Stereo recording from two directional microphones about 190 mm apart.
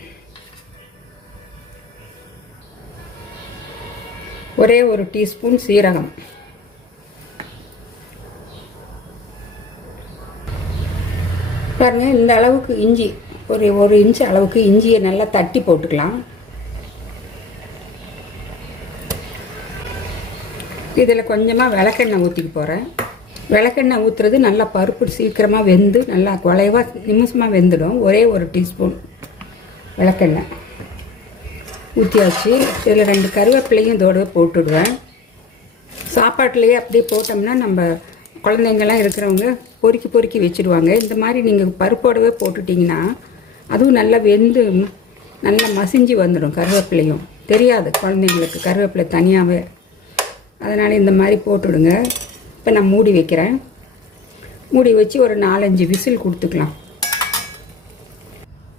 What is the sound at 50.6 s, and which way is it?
Speech, 50° left (ahead or behind).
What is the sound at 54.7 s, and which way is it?
Speech, 45° left (ahead or behind).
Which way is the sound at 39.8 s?
50° left (ahead or behind).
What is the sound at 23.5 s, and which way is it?
Speech, 50° left (ahead or behind).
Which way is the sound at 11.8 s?
35° left (ahead or behind).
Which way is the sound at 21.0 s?
55° left (ahead or behind).